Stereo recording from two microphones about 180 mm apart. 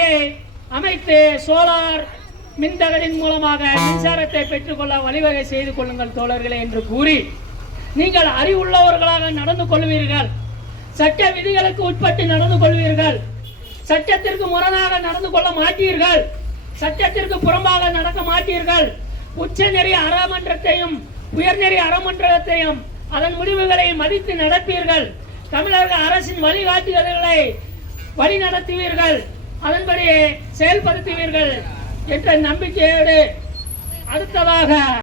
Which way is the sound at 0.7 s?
65° left (ahead or behind).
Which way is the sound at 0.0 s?
65° left (ahead or behind).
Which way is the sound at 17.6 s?
65° left (ahead or behind).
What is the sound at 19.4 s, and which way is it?
A man's voice, 65° left (ahead or behind).